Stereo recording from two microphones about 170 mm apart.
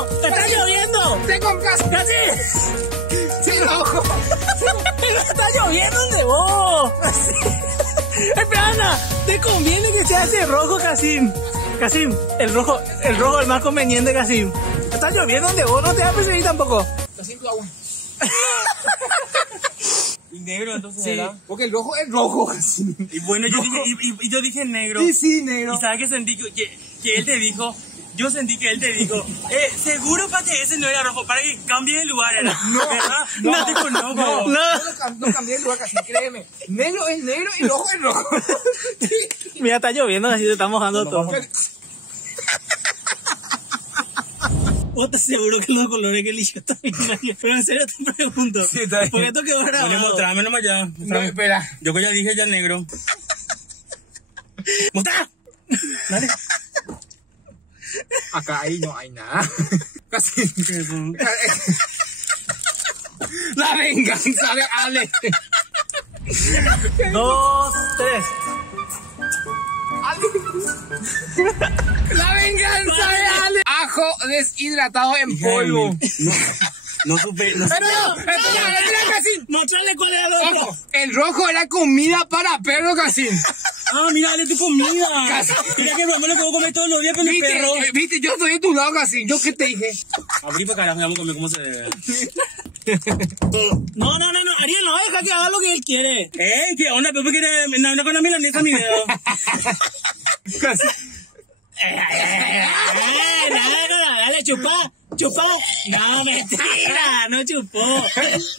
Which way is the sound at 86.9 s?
20° left (ahead or behind).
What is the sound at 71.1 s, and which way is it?
Speech, centre (ahead or behind).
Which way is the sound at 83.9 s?
20° left (ahead or behind).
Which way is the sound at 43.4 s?
25° right (ahead or behind).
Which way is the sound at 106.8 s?
55° left (ahead or behind).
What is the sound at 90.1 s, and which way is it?
Speech, 25° left (ahead or behind).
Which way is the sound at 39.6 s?
5° left (ahead or behind).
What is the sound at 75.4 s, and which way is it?
Speech, 15° left (ahead or behind).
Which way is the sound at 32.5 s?
Centre (ahead or behind).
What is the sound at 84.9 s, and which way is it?
Speech, 30° left (ahead or behind).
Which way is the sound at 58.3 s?
Centre (ahead or behind).